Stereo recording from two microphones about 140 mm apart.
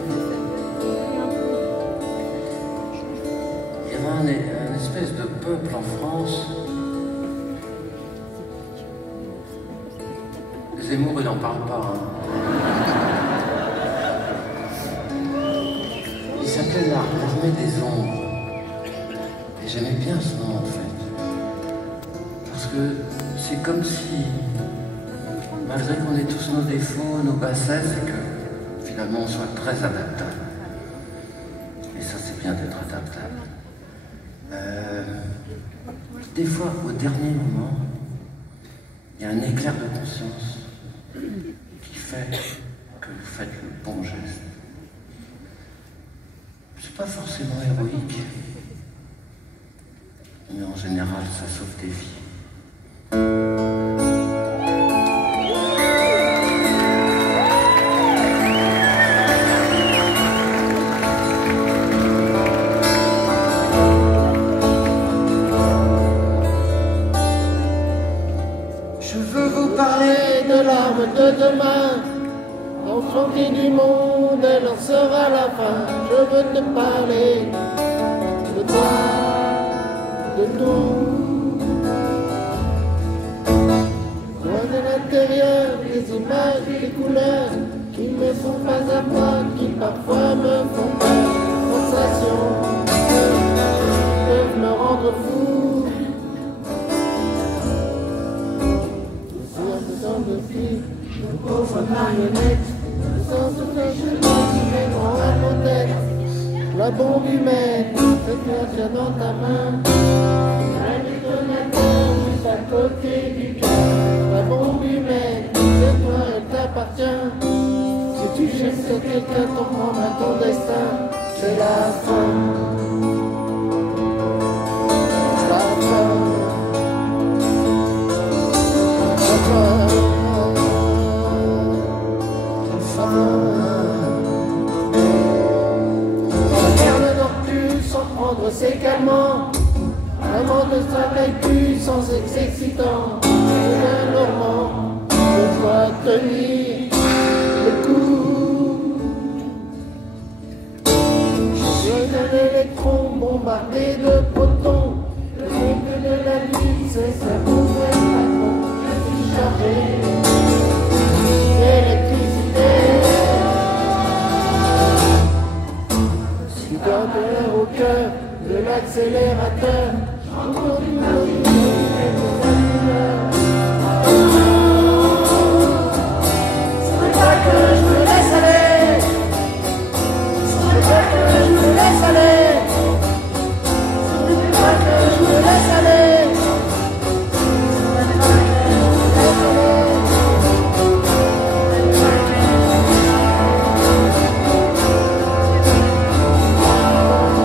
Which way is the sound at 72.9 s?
40° right (ahead or behind).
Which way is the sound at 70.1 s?
30° right (ahead or behind).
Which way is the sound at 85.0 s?
25° right (ahead or behind).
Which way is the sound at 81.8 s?
10° left (ahead or behind).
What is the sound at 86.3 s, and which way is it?
Speech, 30° right (ahead or behind).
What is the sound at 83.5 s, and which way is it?
Music, 10° left (ahead or behind).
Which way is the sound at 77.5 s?
10° left (ahead or behind).